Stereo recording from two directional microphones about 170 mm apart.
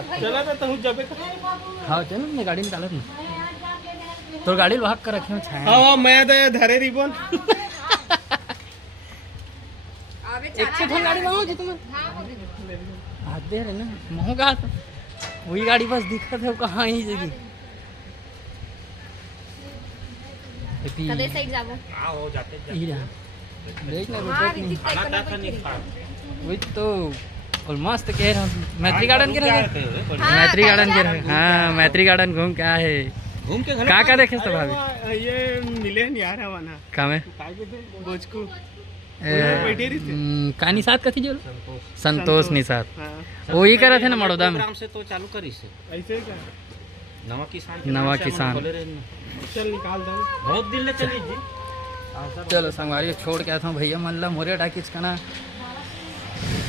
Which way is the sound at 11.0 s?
20° right (ahead or behind).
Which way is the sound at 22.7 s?
10° right (ahead or behind).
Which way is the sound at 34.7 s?
50° left (ahead or behind).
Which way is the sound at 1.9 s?
20° right (ahead or behind).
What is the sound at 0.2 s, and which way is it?
Speech, 35° right (ahead or behind).